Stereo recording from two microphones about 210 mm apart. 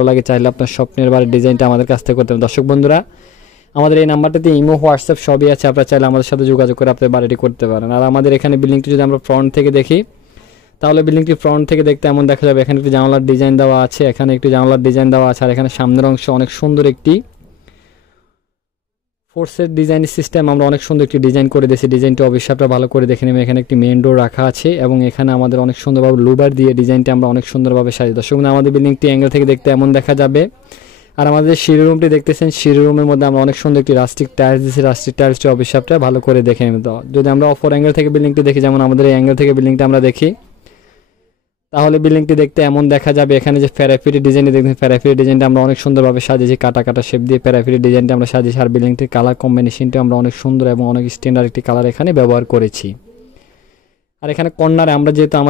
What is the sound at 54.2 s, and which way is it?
A man's voice, 40° left (ahead or behind).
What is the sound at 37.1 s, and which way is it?
A man's voice, 45° left (ahead or behind).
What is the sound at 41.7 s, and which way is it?
A man's voice, 40° left (ahead or behind).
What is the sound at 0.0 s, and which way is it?
A man's voice, 35° left (ahead or behind).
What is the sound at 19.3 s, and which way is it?
Speech, 50° left (ahead or behind).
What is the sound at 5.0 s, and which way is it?
A man's voice, 45° left (ahead or behind).